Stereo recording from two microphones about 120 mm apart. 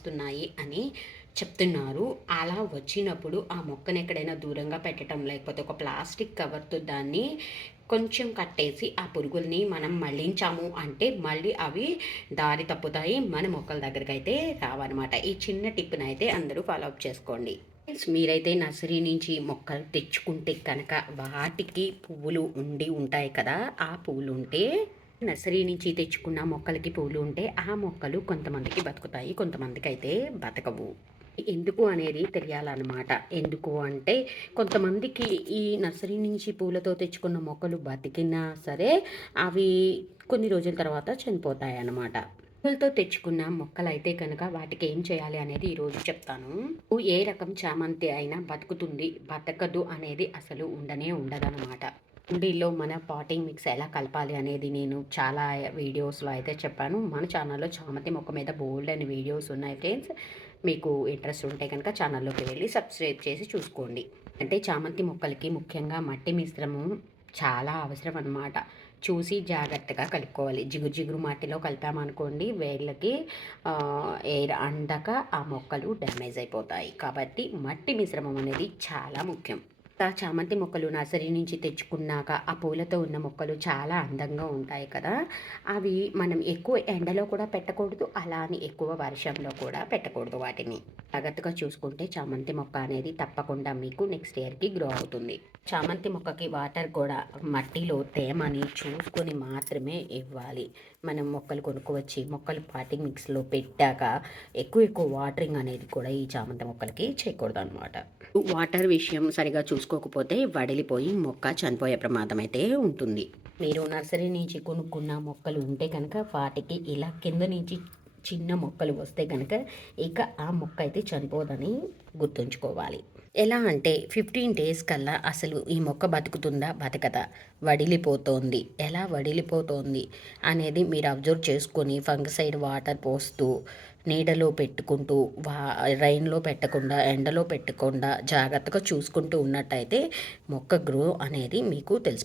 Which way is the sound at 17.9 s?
25° left (ahead or behind).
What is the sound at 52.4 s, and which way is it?
Speech, 30° left (ahead or behind).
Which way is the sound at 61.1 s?
35° left (ahead or behind).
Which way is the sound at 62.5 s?
20° left (ahead or behind).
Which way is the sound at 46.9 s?
40° left (ahead or behind).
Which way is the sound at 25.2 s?
30° left (ahead or behind).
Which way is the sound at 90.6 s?
25° left (ahead or behind).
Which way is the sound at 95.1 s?
20° left (ahead or behind).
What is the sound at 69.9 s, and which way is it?
Speech, 25° left (ahead or behind).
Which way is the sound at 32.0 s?
25° left (ahead or behind).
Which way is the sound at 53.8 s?
40° left (ahead or behind).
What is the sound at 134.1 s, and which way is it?
A woman's voice, 10° left (ahead or behind).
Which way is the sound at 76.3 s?
20° left (ahead or behind).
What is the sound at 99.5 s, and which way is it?
Speech, centre (ahead or behind).